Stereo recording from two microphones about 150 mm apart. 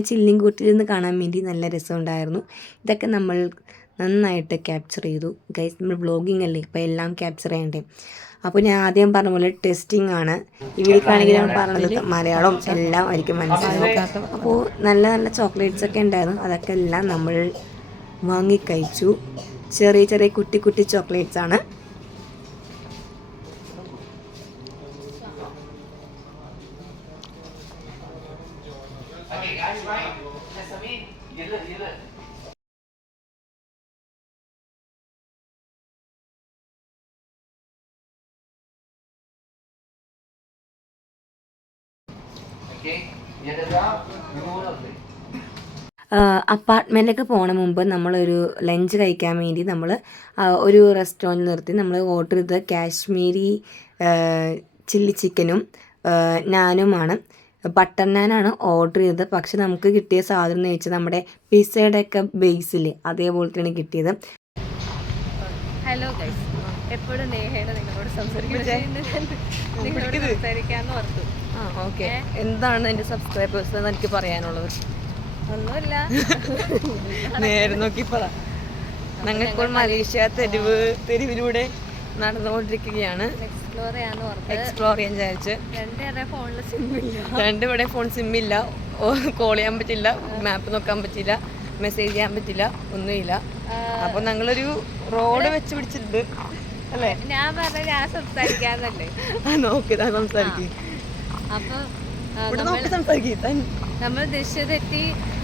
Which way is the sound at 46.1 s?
10° left (ahead or behind).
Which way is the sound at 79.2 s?
5° left (ahead or behind).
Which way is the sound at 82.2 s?
10° left (ahead or behind).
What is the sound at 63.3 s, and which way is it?
Speech, 15° left (ahead or behind).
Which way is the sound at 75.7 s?
20° right (ahead or behind).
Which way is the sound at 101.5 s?
30° right (ahead or behind).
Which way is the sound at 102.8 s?
5° left (ahead or behind).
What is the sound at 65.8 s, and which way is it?
Speech, 20° right (ahead or behind).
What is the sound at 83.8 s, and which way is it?
Speech, 15° right (ahead or behind).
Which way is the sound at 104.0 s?
15° right (ahead or behind).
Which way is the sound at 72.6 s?
10° left (ahead or behind).